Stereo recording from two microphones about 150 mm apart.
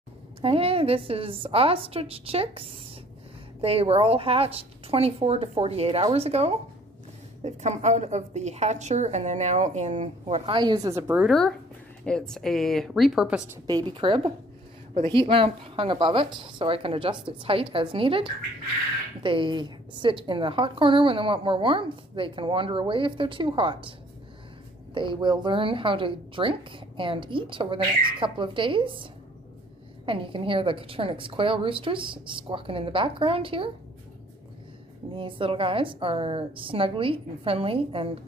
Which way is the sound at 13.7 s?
30° right (ahead or behind).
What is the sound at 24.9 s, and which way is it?
A woman's voice, 35° right (ahead or behind).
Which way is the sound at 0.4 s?
35° right (ahead or behind).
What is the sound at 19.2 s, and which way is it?
A woman's voice, 35° right (ahead or behind).